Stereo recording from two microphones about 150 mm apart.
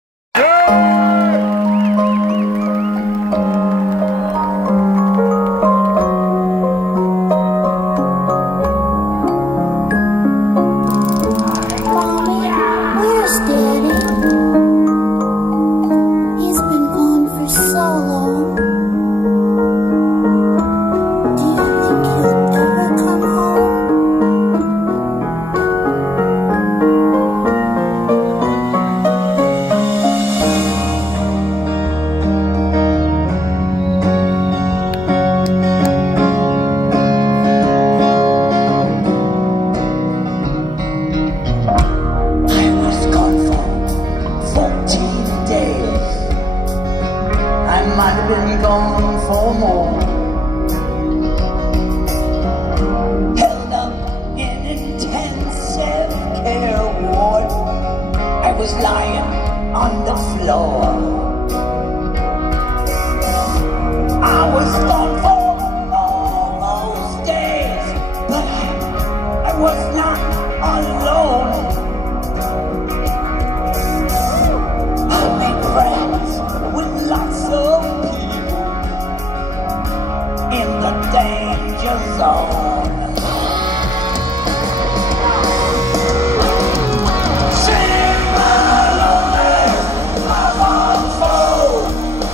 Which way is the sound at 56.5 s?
20° right (ahead or behind).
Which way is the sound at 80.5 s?
20° right (ahead or behind).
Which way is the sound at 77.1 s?
20° right (ahead or behind).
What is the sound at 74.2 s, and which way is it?
Music, 20° right (ahead or behind).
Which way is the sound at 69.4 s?
20° right (ahead or behind).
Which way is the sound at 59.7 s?
25° right (ahead or behind).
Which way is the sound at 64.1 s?
25° right (ahead or behind).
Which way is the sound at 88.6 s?
45° right (ahead or behind).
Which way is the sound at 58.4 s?
25° right (ahead or behind).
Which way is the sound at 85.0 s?
30° right (ahead or behind).